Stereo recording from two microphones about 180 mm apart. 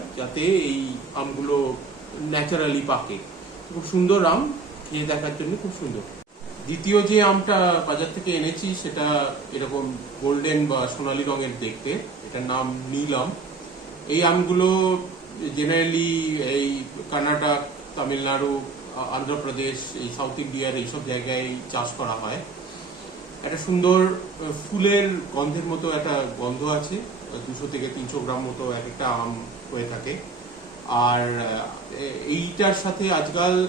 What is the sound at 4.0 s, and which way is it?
A man's voice, 25° left (ahead or behind).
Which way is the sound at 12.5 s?
25° left (ahead or behind).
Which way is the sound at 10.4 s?
25° left (ahead or behind).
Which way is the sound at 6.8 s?
25° left (ahead or behind).